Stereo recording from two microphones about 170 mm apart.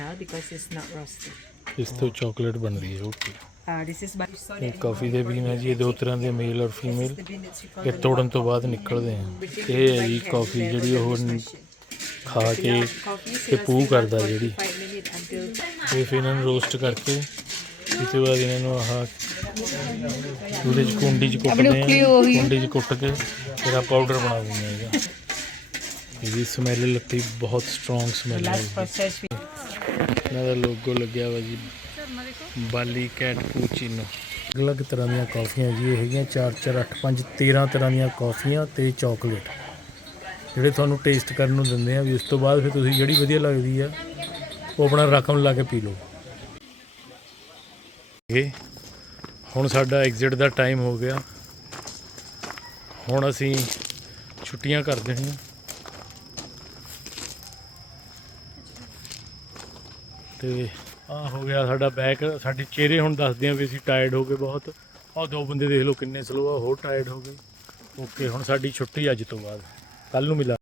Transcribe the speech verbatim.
because it's not roasted. ਇਸ ਤੋਂ chocolate ਬਣਦੀ ਹੈ। ਓਕੇ ਇਹ ਕਾਫੀ ਦੇ ਬੀਨ ਹੈ ਜੀ, ਇਹ ਦੋ ਤਰ੍ਹਾਂ ਦੇ ਮੇਲ ਔਰ ਫੀਮੇਲ, ਇਹ ਤੋੜਨ ਤੋਂ ਬਾਅਦ ਨਿਕਲਦੇ ਆ। ਇਹ ਹੈ ਜੀ ਕਾਫੀ ਜਿਹੜੀ ਉਹ ਖਾ ਕੇ ਤੇ ਪੂ ਕਰਦਾ ਜਿਹੜੀ, ਇਹ ਫਿਰ ਇਹਨਾਂ ਨੂੰ ਰੋਸਟ ਕਰਕੇ ਇਸ ਤੋਂ ਬਾਅਦ ਇਹਨਾਂ ਨੂੰ ਆਹ ਉਹਦੇ 'ਚ ਕੁੰਡੀ 'ਚ ਕੁੱਟਦੇ ਆ, ਕੁੰਡੀ 'ਚ ਕੁੱਟ ਕੇ ਫਿਰ ਆ ਪਾਊਡਰ ਬਣਾ ਦਿੰਦੇ ਆ ਇਹਦਾ। ਇਹਦੀ ਸਮੈਲ ਲੱਤੀ ਬਹੁਤ ਸਟਰੋਂਗ ਸਮੈਲ ਹੈ। ਇਹਨਾਂ ਦਾ ਲੋਗੋ ਲੱਗਿਆ ਵਾ ਜੀ ਬਾਲੀ ਕੈਪੂਚੀਨੋ। ਅਲੱਗ ਤਰ੍ਹਾਂ ਦੀਆਂ ਕੌਫੀਆਂ ਜੀ, ਇਹ ਹੈਗੀਆਂ ਚਾਰ ਚਾਰ ਅੱਠ ਪੰਜ ਤੇਰ੍ਹਾਂ ਤਰ੍ਹਾਂ ਦੀਆਂ ਕੌਫੀਆਂ ਅਤੇ ਚੋਕਲੇਟ ਜਿਹੜੇ ਤੁਹਾਨੂੰ ਟੇਸਟ ਕਰਨ ਨੂੰ ਦਿੰਦੇ ਆ। ਵੀ ਉਸ ਤੋਂ ਬਾਅਦ ਫਿਰ ਤੁਸੀਂ ਜਿਹੜੀ ਵਧੀਆ ਲੱਗਦੀ ਆ ਉਹ ਆਪਣਾ ਰਕਮ ਲਾ ਕੇ ਪੀ ਲਓ। ਇਹ ਹੁਣ ਸਾਡਾ ਐਗਜ਼ਿਟ ਦਾ ਟਾਈਮ ਹੋ ਗਿਆ, ਹੁਣ ਅਸੀਂ ਛੁੱਟੀਆਂ ਕਰਦੇ ਹਾਂ। ਅਤੇ ਆਹ ਹੋ ਗਿਆ ਸਾਡਾ ਬੈਕ, ਸਾਡੇ ਚਿਹਰੇ ਹੁਣ ਦੱਸਦੇ ਹਾਂ ਵੀ ਅਸੀਂ ਟਾਇਰਡ ਹੋ ਗਏ ਬਹੁਤ। ਆਹ ਦੋ ਬੰਦੇ ਦੇਖ ਲਓ ਕਿੰਨੇ ਸਲੋ ਆ, ਹੋਰ ਟਾਇਰਡ ਹੋ ਗਏ। ਓਕੇ ਹੁਣ ਸਾਡੀ ਛੁੱਟੀ ਅੱਜ ਤੋਂ ਬਾਅਦ, ਕੱਲ੍ਹ ਨੂੰ ਮਿਲਾ।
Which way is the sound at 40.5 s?
20° left (ahead or behind).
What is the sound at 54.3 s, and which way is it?
Speech, centre (ahead or behind).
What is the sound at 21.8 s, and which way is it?
Music, 50° left (ahead or behind).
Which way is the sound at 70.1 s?
20° left (ahead or behind).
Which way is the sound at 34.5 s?
20° left (ahead or behind).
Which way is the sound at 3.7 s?
90° left.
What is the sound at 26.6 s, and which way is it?
Speech, 5° right (ahead or behind).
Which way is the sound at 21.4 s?
55° left (ahead or behind).